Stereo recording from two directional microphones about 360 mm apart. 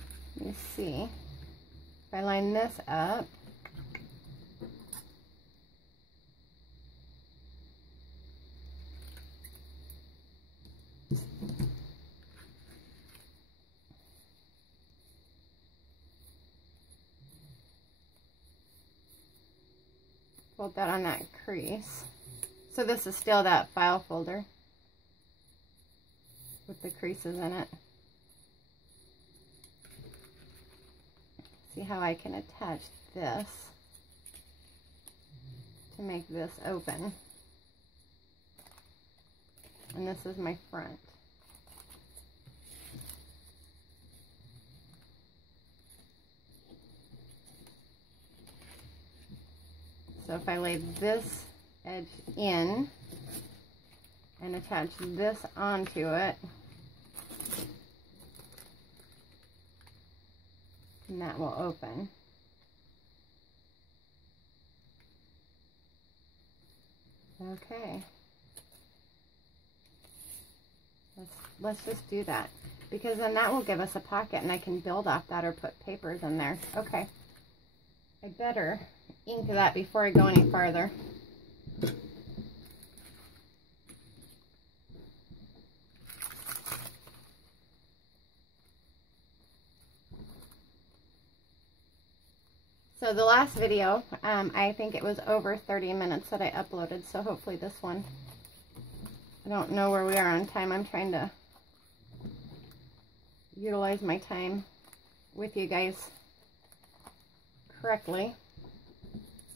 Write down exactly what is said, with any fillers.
Let me see. If I line this up, fold that on that crease. So this is still that file folder with the creases in it. See how I can attach this to make this open. And this is my front. So if I lay this edge in and attach this onto it, and that will open. Okay. Let's, let's just do that, because then that will give us a pocket and I can build off that or put papers in there. Okay. I better ink that before I go any farther. So the last video, um, I think it was over thirty minutes that I uploaded, so hopefully this one, I don't know where we are on time. I'm trying to utilize my time with you guys correctly.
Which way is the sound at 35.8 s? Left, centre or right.
Centre.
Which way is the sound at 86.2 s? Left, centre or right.
Centre.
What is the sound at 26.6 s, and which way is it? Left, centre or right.
Speech, centre.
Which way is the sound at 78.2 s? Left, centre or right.
Centre.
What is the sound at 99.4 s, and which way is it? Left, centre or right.
A woman's voice, centre.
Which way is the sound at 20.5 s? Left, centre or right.
Centre.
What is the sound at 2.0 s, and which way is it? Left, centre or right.
Speech, centre.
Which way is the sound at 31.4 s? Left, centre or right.
Centre.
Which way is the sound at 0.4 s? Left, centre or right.
Centre.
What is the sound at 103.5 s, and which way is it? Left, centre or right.
A woman's voice, centre.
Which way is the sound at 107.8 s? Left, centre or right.
Centre.